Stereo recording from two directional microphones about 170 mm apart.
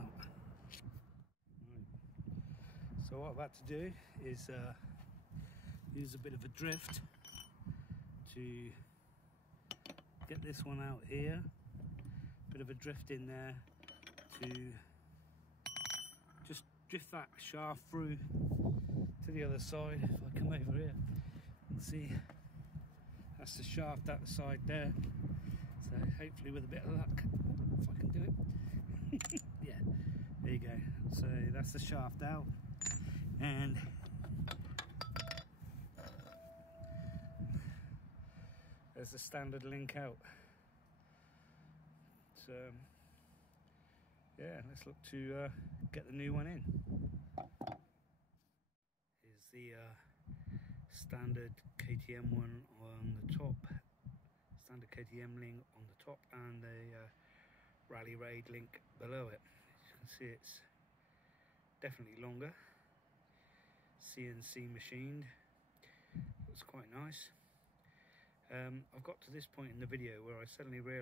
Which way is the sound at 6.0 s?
35° left (ahead or behind).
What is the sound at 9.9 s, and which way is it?
Mechanisms, 10° left (ahead or behind).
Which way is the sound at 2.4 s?
10° left (ahead or behind).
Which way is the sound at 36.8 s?
15° left (ahead or behind).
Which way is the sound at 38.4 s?
10° left (ahead or behind).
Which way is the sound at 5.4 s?
15° left (ahead or behind).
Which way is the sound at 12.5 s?
10° left (ahead or behind).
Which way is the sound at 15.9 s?
15° left (ahead or behind).